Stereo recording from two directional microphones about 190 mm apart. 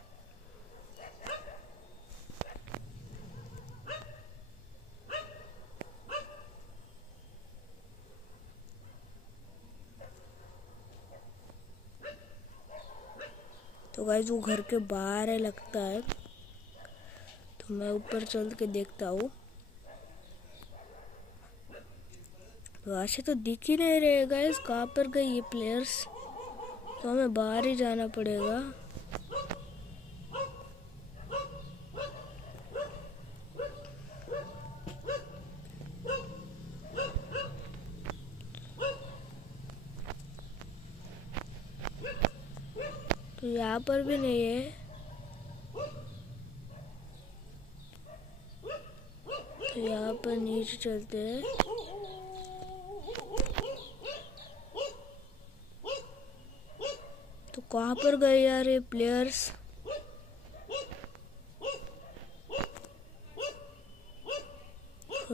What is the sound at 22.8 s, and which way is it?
Speech, 10° left (ahead or behind).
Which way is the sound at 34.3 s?
40° left (ahead or behind).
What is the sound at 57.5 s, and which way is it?
Speech, 10° left (ahead or behind).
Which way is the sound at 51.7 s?
35° left (ahead or behind).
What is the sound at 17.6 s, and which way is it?
Speech, 5° left (ahead or behind).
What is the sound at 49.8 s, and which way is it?
Speech, 5° left (ahead or behind).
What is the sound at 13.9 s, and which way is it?
Speech, 10° left (ahead or behind).